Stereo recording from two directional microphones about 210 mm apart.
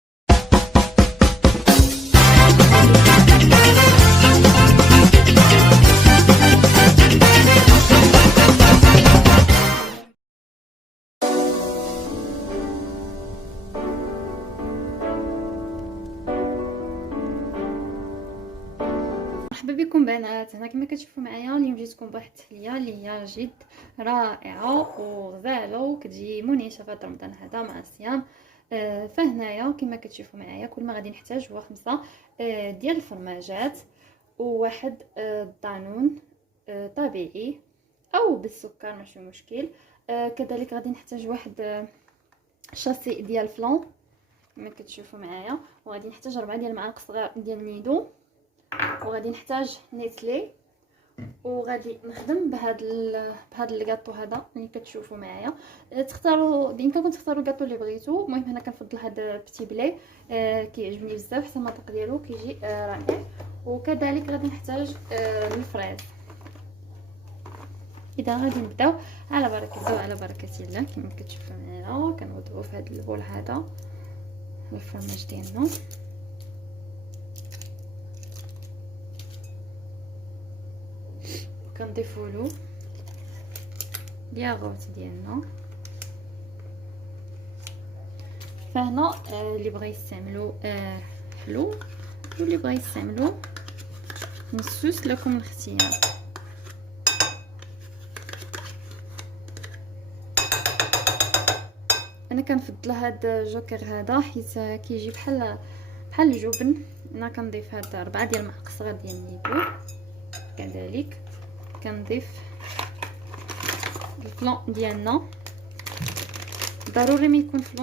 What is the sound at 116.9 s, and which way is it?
A woman's voice, 60° right (ahead or behind).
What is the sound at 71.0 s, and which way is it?
Speech, 50° right (ahead or behind).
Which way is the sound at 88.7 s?
30° right (ahead or behind).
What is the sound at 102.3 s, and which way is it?
A woman's voice, 55° right (ahead or behind).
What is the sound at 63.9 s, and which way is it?
A woman's voice, 40° right (ahead or behind).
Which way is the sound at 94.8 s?
55° right (ahead or behind).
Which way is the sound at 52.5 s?
40° right (ahead or behind).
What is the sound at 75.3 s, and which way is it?
Speech, 50° right (ahead or behind).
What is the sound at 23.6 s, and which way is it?
A woman's voice, 45° right (ahead or behind).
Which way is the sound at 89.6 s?
50° right (ahead or behind).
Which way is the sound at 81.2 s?
40° right (ahead or behind).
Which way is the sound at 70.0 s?
55° right (ahead or behind).